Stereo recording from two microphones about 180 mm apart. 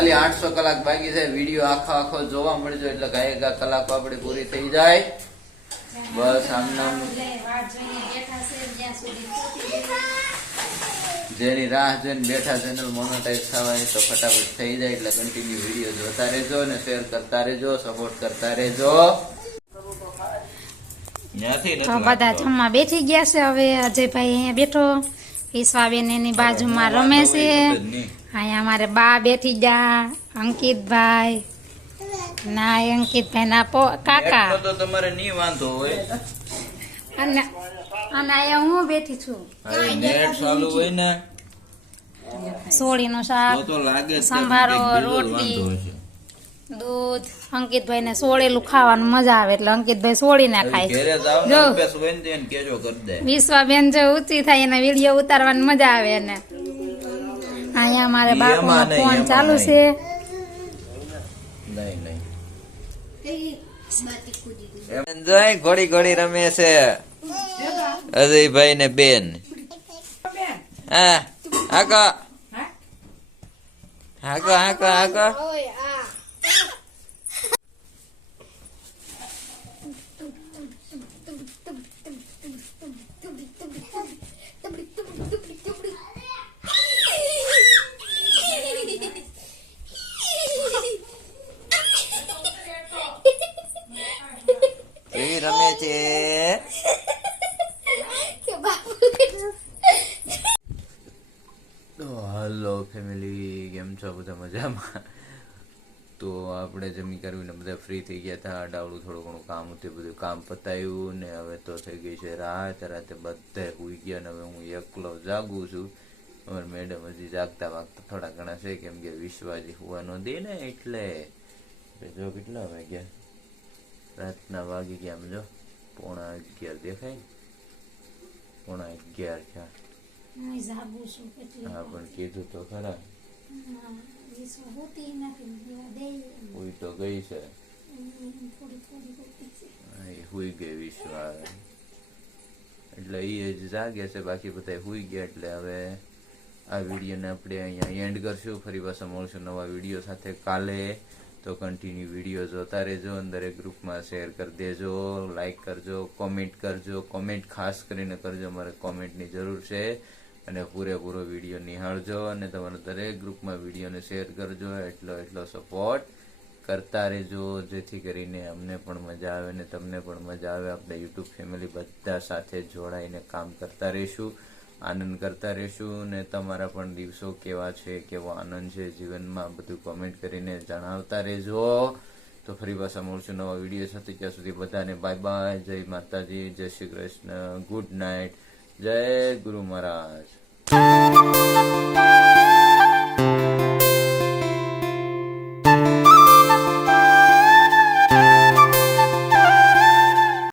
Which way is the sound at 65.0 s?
10° left (ahead or behind).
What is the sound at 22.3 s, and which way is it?
A child's voice, 10° right (ahead or behind).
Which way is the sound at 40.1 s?
35° left (ahead or behind).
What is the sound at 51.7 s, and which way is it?
A man's voice, 65° left (ahead or behind).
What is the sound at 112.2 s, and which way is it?
Speech, 10° right (ahead or behind).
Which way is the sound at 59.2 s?
15° left (ahead or behind).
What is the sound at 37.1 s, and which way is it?
A woman's voice, 40° right (ahead or behind).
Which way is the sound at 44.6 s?
Centre (ahead or behind).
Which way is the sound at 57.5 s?
15° left (ahead or behind).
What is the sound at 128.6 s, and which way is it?
Speech, 5° right (ahead or behind).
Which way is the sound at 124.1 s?
10° right (ahead or behind).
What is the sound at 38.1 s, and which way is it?
Speech, 20° right (ahead or behind).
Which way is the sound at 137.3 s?
20° right (ahead or behind).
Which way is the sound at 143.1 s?
10° right (ahead or behind).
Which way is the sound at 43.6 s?
45° left (ahead or behind).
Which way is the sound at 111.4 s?
10° right (ahead or behind).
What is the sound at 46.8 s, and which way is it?
A woman's voice, centre (ahead or behind).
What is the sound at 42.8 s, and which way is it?
A child's voice, 5° left (ahead or behind).